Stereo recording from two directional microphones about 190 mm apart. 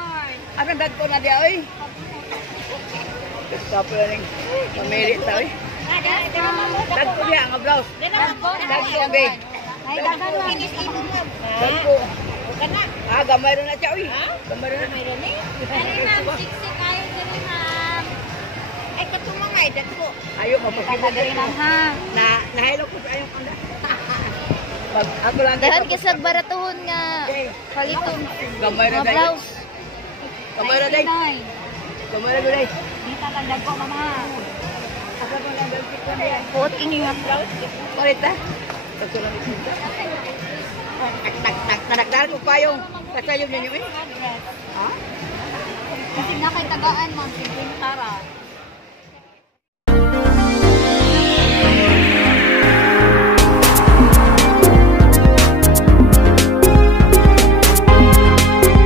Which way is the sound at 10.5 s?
40° left (ahead or behind).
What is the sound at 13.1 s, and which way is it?
Speech, 50° left (ahead or behind).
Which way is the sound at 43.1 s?
60° left (ahead or behind).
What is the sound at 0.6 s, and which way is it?
Speech, 50° left (ahead or behind).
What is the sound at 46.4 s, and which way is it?
Speech, 15° left (ahead or behind).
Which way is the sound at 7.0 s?
55° left (ahead or behind).